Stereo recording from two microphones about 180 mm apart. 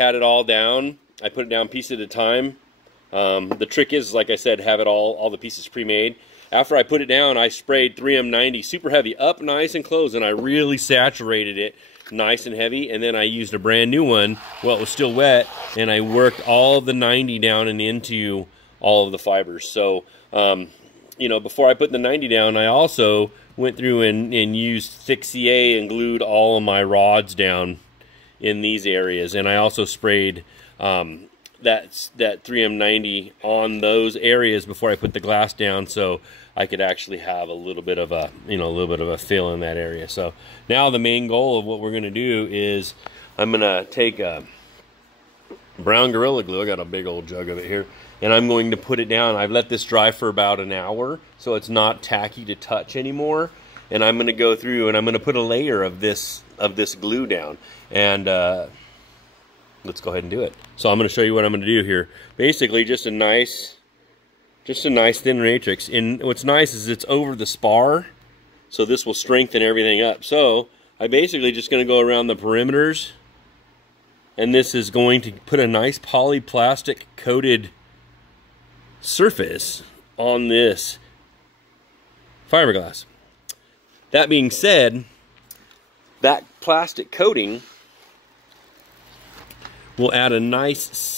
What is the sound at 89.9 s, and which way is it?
Speech, 35° left (ahead or behind).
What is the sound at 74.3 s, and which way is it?
Speech, 30° left (ahead or behind).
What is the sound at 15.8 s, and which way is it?
Speech, 35° left (ahead or behind).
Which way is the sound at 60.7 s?
35° left (ahead or behind).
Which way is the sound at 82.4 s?
30° left (ahead or behind).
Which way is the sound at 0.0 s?
40° left (ahead or behind).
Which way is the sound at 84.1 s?
35° left (ahead or behind).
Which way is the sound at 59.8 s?
20° left (ahead or behind).